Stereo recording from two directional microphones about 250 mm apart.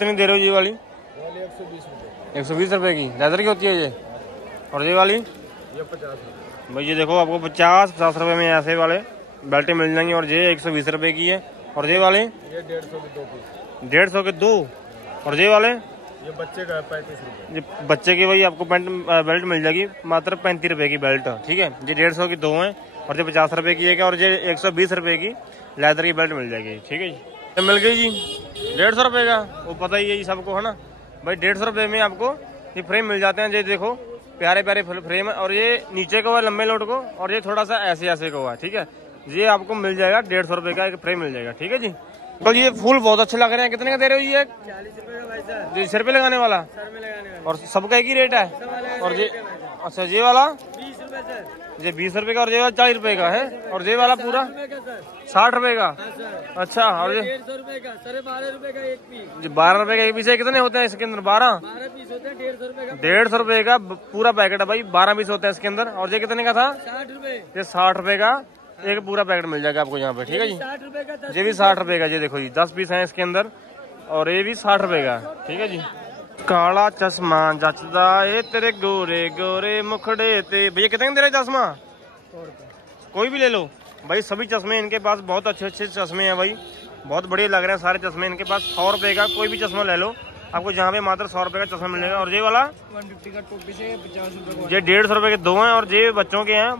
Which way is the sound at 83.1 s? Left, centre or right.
Centre.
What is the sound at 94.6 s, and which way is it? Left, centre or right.
Speech, centre.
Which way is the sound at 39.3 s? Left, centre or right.
Centre.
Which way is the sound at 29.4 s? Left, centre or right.
Centre.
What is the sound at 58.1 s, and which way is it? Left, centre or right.
A man's voice, centre.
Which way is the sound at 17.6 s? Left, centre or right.
Centre.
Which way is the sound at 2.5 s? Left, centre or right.
Centre.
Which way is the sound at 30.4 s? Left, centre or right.
Centre.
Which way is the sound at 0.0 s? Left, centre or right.
Centre.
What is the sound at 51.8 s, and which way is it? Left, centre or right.
A man's voice, centre.